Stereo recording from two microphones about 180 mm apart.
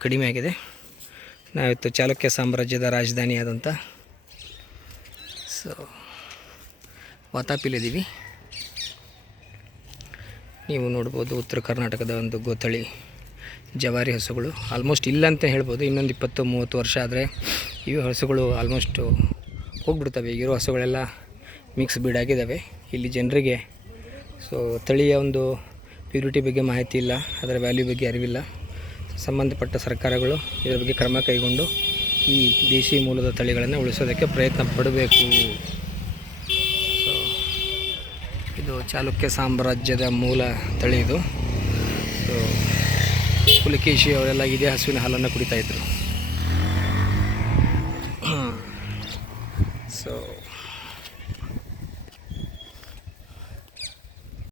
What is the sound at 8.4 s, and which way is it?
Squawk, 10° left (ahead or behind).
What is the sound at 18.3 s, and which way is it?
Speech, 5° right (ahead or behind).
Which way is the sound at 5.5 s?
Centre (ahead or behind).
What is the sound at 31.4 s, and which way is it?
Alarm, 60° right (ahead or behind).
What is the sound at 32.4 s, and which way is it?
Speech, 60° right (ahead or behind).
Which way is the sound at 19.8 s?
10° left (ahead or behind).